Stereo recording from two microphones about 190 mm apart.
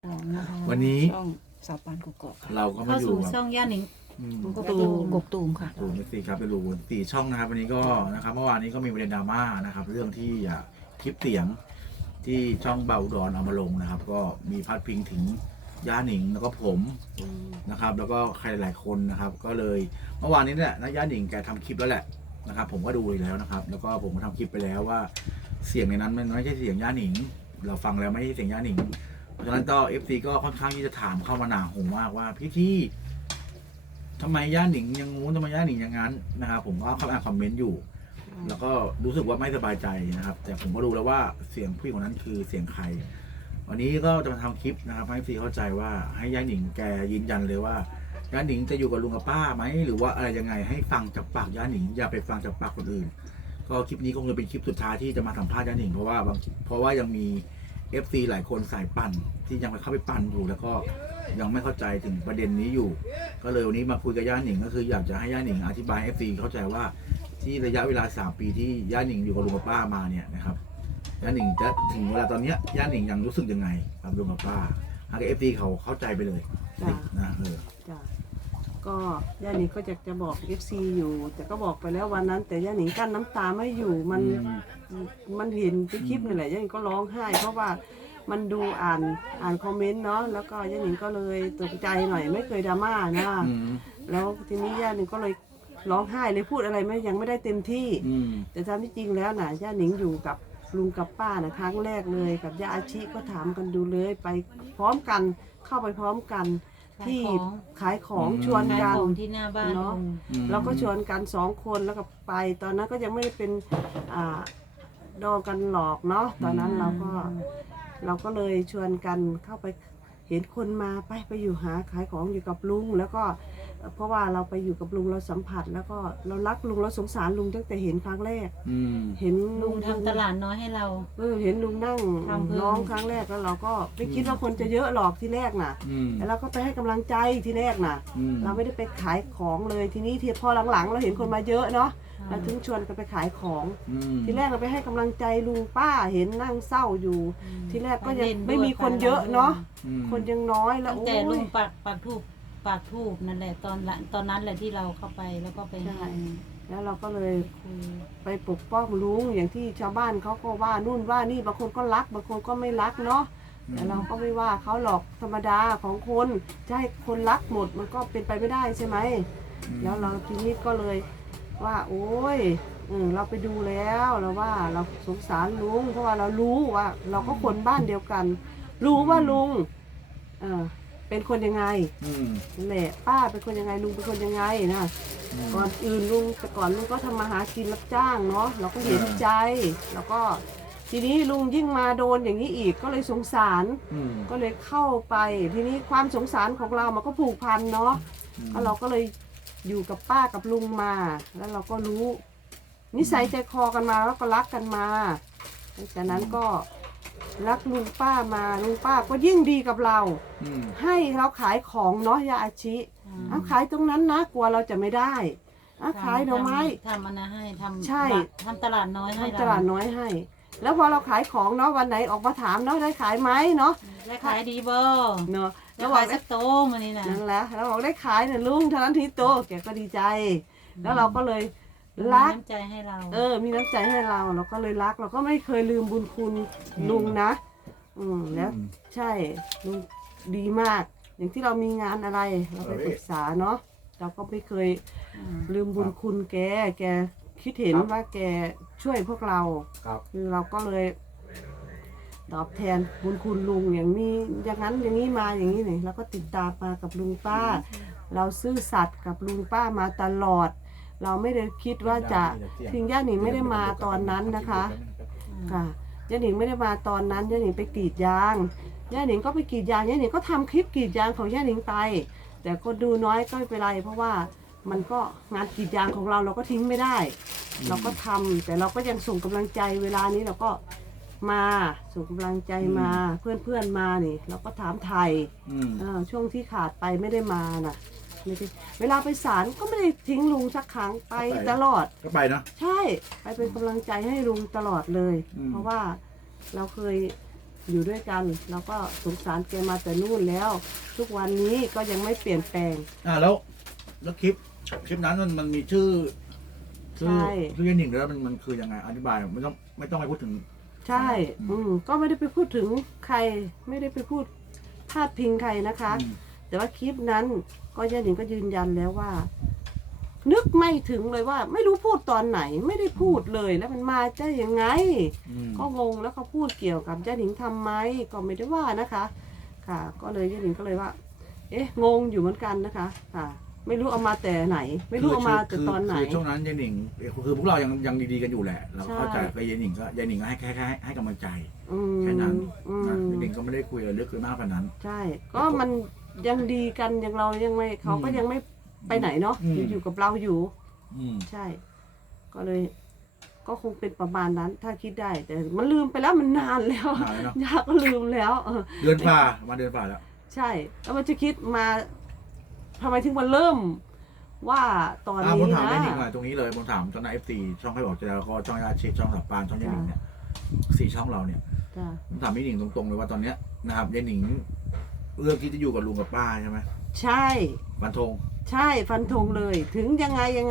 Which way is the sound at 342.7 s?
5° right (ahead or behind).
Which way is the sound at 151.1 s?
30° left (ahead or behind).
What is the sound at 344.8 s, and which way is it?
A woman's voice, 5° right (ahead or behind).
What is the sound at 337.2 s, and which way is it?
A man's voice, 65° left (ahead or behind).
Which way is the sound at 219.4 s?
5° right (ahead or behind).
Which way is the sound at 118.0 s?
5° right (ahead or behind).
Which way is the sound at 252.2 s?
10° right (ahead or behind).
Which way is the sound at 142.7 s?
5° right (ahead or behind).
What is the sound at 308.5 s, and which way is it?
Speech, 35° left (ahead or behind).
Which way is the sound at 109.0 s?
35° left (ahead or behind).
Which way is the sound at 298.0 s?
5° right (ahead or behind).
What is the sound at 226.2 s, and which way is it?
Speech, 30° left (ahead or behind).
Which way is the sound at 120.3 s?
5° right (ahead or behind).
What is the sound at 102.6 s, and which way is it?
A woman's voice, centre (ahead or behind).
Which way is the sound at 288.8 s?
5° right (ahead or behind).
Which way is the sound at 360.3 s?
5° right (ahead or behind).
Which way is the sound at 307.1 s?
5° right (ahead or behind).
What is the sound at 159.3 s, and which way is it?
A woman's voice, 5° right (ahead or behind).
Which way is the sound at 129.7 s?
35° left (ahead or behind).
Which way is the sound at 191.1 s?
5° right (ahead or behind).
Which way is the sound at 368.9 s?
65° left (ahead or behind).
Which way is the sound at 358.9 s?
70° left (ahead or behind).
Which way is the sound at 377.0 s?
5° right (ahead or behind).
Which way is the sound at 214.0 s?
5° right (ahead or behind).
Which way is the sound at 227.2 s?
5° right (ahead or behind).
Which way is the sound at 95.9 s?
5° right (ahead or behind).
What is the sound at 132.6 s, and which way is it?
Speech, centre (ahead or behind).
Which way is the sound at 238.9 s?
10° right (ahead or behind).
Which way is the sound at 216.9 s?
25° left (ahead or behind).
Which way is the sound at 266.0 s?
10° right (ahead or behind).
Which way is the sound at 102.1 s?
10° right (ahead or behind).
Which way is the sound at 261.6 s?
5° right (ahead or behind).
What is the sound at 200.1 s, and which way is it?
Speech, 10° right (ahead or behind).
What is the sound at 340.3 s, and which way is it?
Speech, 65° left (ahead or behind).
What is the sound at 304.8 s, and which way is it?
Speech, 65° left (ahead or behind).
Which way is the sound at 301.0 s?
5° right (ahead or behind).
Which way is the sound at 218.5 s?
25° left (ahead or behind).